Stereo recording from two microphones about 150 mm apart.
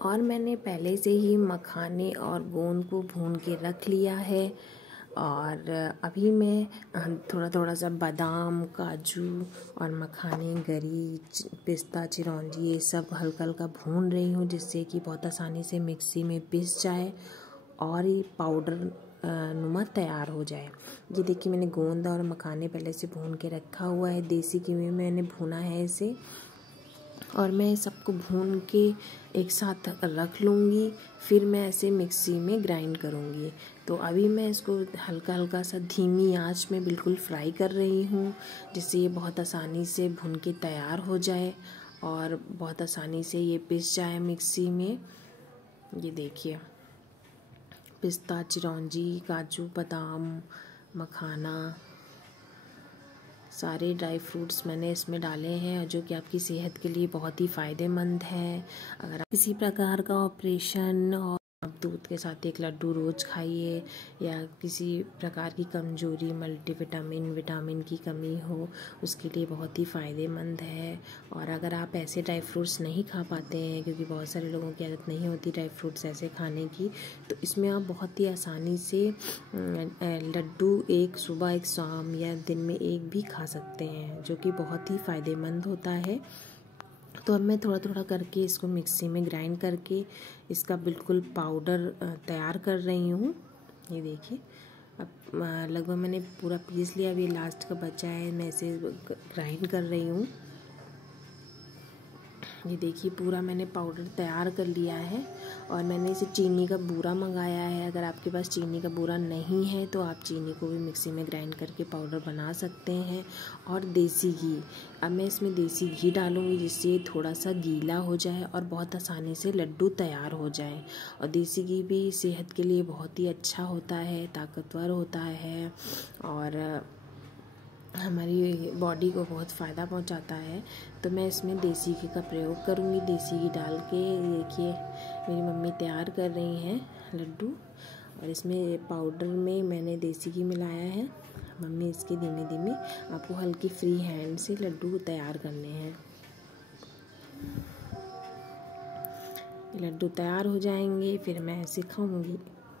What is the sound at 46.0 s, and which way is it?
Speech, 25° left (ahead or behind).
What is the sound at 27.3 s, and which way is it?
A woman's voice, 20° left (ahead or behind).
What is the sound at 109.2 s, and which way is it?
Speech, 25° left (ahead or behind).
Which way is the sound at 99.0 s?
35° left (ahead or behind).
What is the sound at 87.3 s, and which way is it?
A woman's voice, 20° left (ahead or behind).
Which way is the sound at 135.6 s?
25° left (ahead or behind).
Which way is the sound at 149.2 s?
20° left (ahead or behind).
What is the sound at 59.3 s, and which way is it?
Speech, 40° left (ahead or behind).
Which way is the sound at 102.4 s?
15° left (ahead or behind).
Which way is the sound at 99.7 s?
20° left (ahead or behind).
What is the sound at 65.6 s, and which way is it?
A woman's voice, 25° left (ahead or behind).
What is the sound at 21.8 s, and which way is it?
A woman's voice, 20° left (ahead or behind).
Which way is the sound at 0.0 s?
25° left (ahead or behind).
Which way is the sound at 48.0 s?
25° left (ahead or behind).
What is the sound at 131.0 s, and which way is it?
Speech, 25° left (ahead or behind).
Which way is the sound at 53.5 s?
20° left (ahead or behind).